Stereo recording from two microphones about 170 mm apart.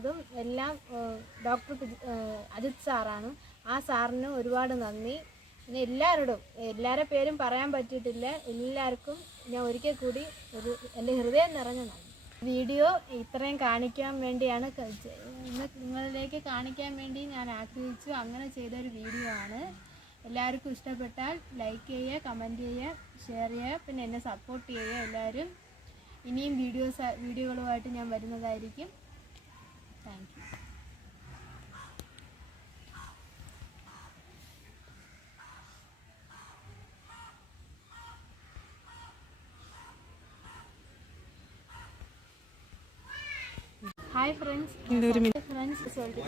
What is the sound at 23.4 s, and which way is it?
Speech, 35° right (ahead or behind).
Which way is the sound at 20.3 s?
35° right (ahead or behind).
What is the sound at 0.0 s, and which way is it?
Speech, 25° right (ahead or behind).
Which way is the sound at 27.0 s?
35° right (ahead or behind).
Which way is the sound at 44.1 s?
25° right (ahead or behind).